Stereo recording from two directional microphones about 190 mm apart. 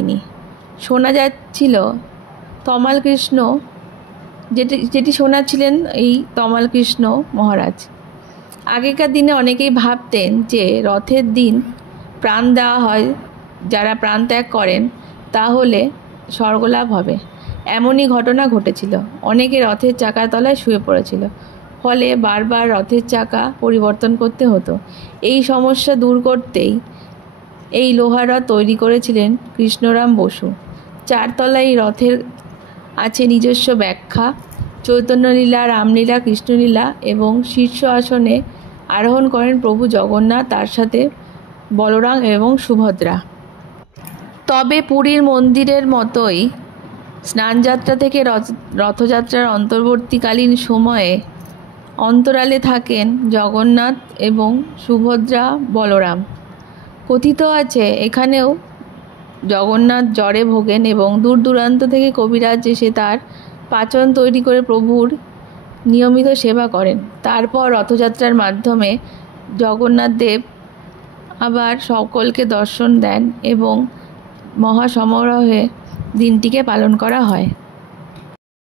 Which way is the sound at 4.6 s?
45° right (ahead or behind).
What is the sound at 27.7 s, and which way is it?
A woman's voice, 45° right (ahead or behind).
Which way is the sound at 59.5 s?
45° right (ahead or behind).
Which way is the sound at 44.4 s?
50° right (ahead or behind).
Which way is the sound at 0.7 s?
40° right (ahead or behind).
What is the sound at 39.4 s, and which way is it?
A woman's voice, 40° right (ahead or behind).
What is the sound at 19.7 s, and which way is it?
A woman's voice, 40° right (ahead or behind).